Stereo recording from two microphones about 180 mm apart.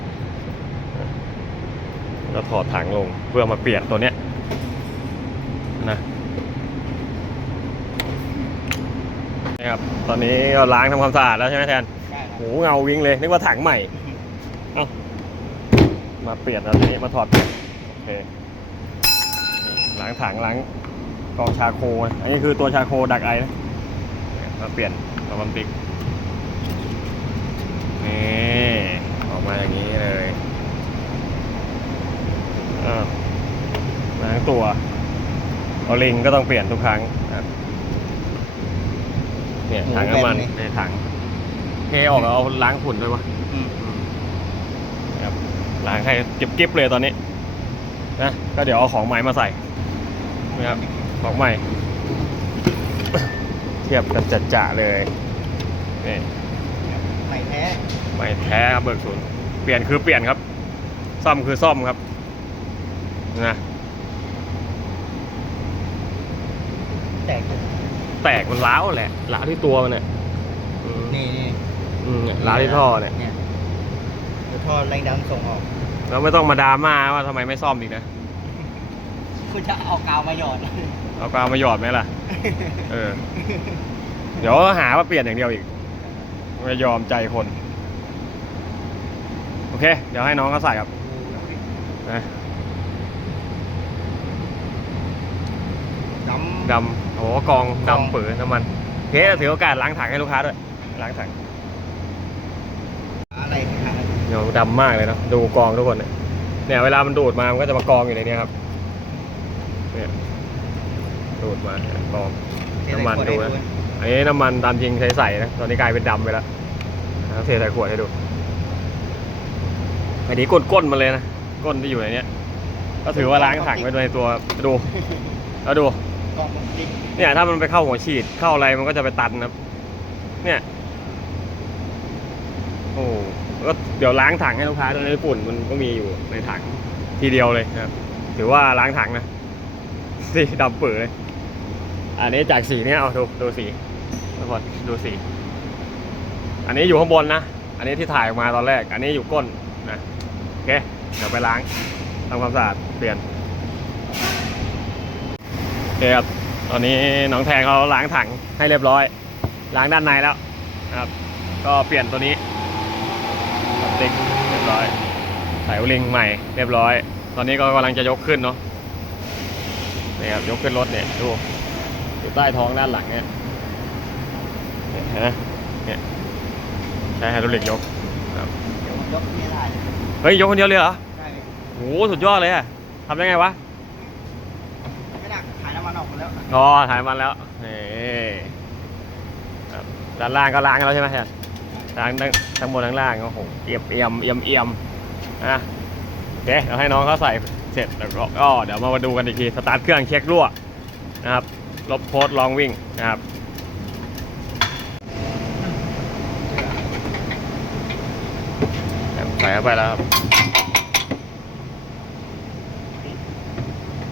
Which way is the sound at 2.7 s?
Centre (ahead or behind).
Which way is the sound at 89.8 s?
10° left (ahead or behind).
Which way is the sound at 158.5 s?
20° right (ahead or behind).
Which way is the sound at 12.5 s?
20° right (ahead or behind).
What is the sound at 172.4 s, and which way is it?
Speech, 25° left (ahead or behind).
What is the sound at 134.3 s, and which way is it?
Speech, 10° right (ahead or behind).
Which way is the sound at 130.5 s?
10° left (ahead or behind).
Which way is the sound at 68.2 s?
Centre (ahead or behind).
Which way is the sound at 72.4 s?
15° right (ahead or behind).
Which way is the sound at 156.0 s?
10° left (ahead or behind).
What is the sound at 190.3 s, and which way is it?
Speech, 10° right (ahead or behind).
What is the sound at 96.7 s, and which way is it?
Speech, 10° right (ahead or behind).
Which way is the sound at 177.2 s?
Centre (ahead or behind).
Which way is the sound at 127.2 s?
10° left (ahead or behind).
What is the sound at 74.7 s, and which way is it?
Speech, 45° right (ahead or behind).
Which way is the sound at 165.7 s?
15° right (ahead or behind).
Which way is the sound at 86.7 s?
10° left (ahead or behind).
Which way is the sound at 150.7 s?
10° left (ahead or behind).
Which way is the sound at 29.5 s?
20° right (ahead or behind).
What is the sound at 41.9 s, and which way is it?
Speech, 20° right (ahead or behind).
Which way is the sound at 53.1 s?
10° right (ahead or behind).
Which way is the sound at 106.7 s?
Centre (ahead or behind).